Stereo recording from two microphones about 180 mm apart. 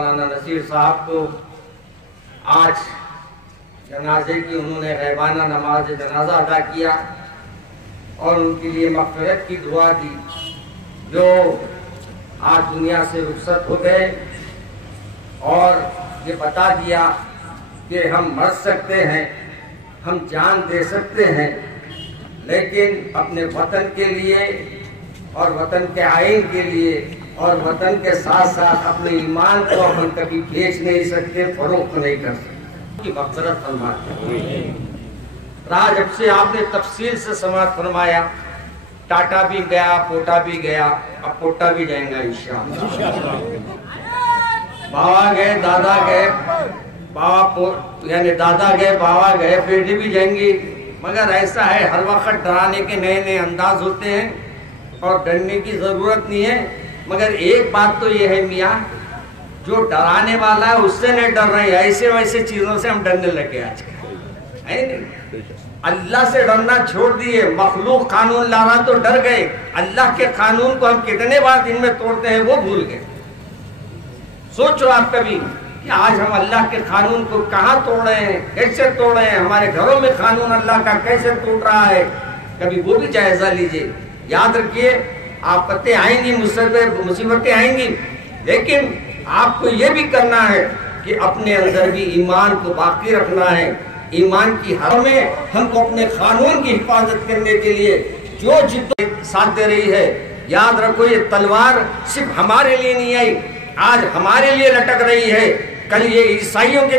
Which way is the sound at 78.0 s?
5° left (ahead or behind).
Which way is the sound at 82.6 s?
Centre (ahead or behind).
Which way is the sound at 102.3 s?
Centre (ahead or behind).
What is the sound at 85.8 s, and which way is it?
A man's voice, centre (ahead or behind).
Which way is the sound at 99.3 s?
Centre (ahead or behind).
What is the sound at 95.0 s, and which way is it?
A man's voice, 40° left (ahead or behind).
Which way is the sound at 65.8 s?
Centre (ahead or behind).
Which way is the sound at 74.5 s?
Centre (ahead or behind).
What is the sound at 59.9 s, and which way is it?
A man's voice, centre (ahead or behind).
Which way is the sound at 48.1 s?
Centre (ahead or behind).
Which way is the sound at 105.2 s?
Centre (ahead or behind).